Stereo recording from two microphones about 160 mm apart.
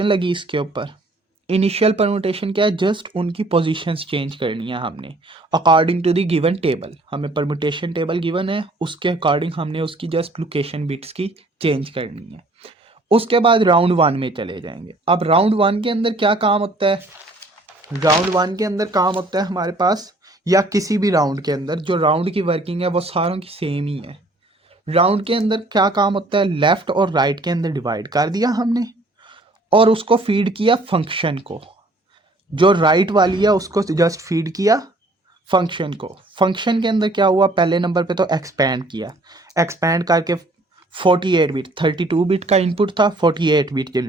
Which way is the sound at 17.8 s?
25° right (ahead or behind).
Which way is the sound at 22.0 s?
35° right (ahead or behind).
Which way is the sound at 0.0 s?
30° right (ahead or behind).